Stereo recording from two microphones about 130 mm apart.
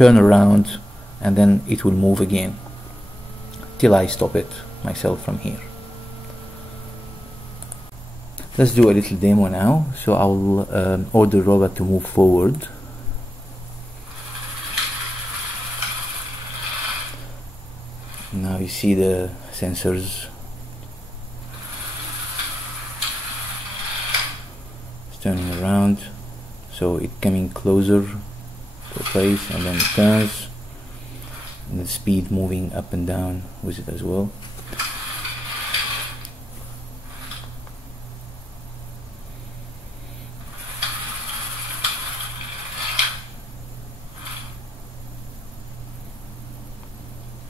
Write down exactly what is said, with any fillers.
turn around, and then it will move again till I stop it myself from here. Let's do a little demo now. So I'll um, order the robot to move forward. Now you see the sensors it's turning around, so it's coming closer to a place, and then it turns, and the speed moving up and down with it as well.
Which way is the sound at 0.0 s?
5° left (ahead or behind).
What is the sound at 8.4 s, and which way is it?
Speech, 10° left (ahead or behind).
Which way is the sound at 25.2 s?
10° left (ahead or behind).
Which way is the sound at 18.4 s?
Centre (ahead or behind).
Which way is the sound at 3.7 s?
5° left (ahead or behind).